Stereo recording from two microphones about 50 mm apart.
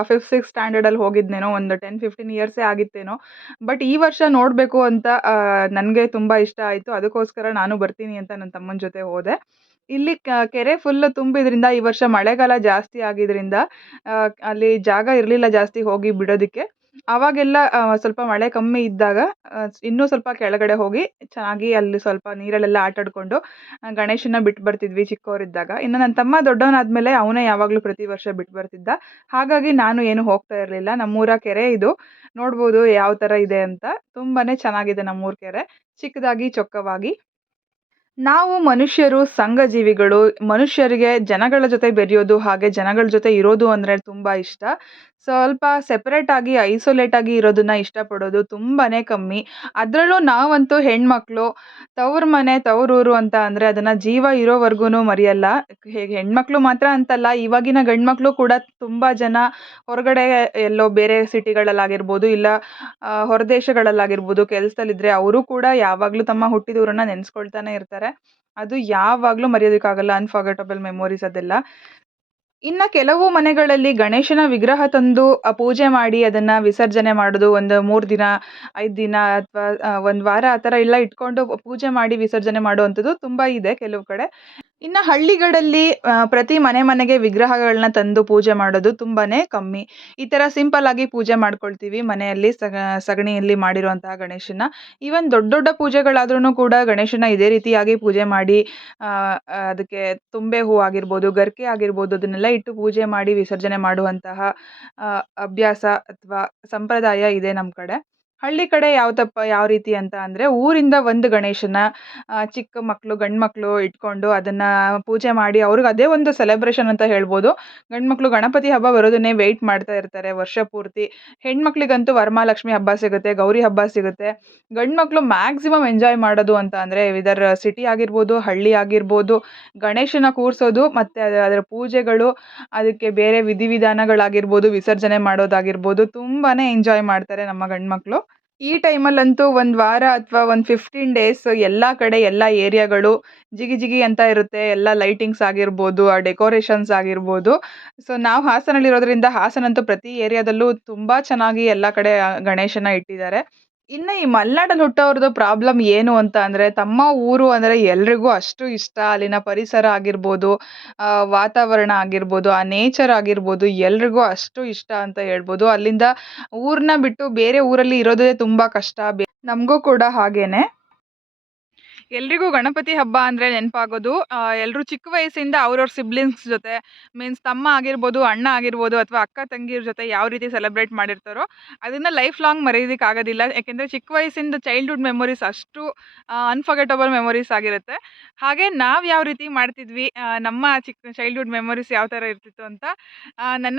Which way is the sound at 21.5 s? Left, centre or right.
Right.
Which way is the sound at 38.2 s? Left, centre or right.
Right.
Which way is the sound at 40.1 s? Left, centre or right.
Centre.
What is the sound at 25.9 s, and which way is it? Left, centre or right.
Speech, right.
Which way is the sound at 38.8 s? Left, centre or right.
Right.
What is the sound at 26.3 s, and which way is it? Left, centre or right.
Speech, right.